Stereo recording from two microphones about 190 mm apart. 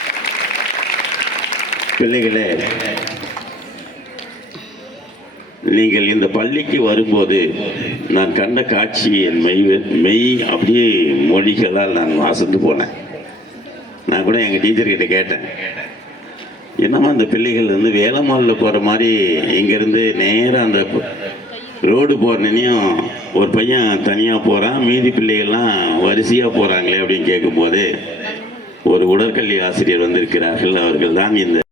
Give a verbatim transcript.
பிள்ளைகளே, நீங்கள் இந்த பள்ளிக்கு வரும்போது நான் கண்ட காட்சி என் மெய் மெய் அப்படியே மொழிகளால் நான் வாசந்து போனேன். நான் கூட எங்கள் டீச்சர்கிட்ட கேட்டேன், என்னம்மா இந்த பிள்ளைகள் வந்து வேலம்மாளில் போகிற மாதிரி இங்கேருந்து நேராக அந்த ரோடு போகிறனையும் ஒரு பையன் தனியாக போகிறான், மீதி பிள்ளைகள்லாம் வரிசையாக போகிறாங்களே அப்படின்னு கேட்கும்போது ஒரு உடற்கல்வி ஆசிரியர் வந்திருக்கிறார்கள். அவர்கள் தான் இந்த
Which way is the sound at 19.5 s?
40° left (ahead or behind).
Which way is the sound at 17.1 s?
50° left (ahead or behind).